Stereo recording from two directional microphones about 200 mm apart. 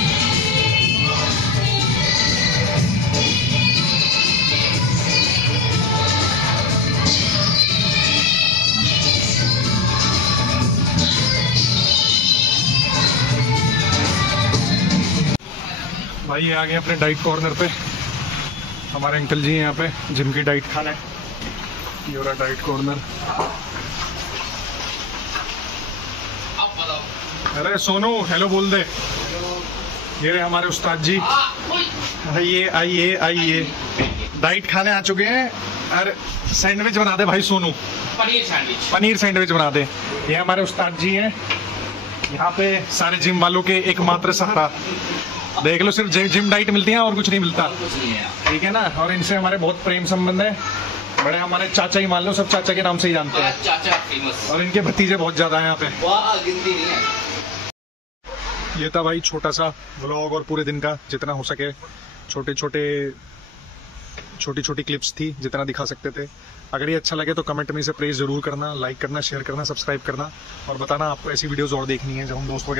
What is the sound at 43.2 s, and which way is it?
A man's voice, 10° right (ahead or behind).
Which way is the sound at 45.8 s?
5° right (ahead or behind).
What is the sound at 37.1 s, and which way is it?
A man's voice, 10° right (ahead or behind).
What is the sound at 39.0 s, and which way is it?
A man's voice, 10° right (ahead or behind).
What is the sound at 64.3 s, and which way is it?
Speech, 10° right (ahead or behind).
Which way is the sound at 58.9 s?
5° right (ahead or behind).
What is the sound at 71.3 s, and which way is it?
Speech, 10° right (ahead or behind).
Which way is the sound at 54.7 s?
15° right (ahead or behind).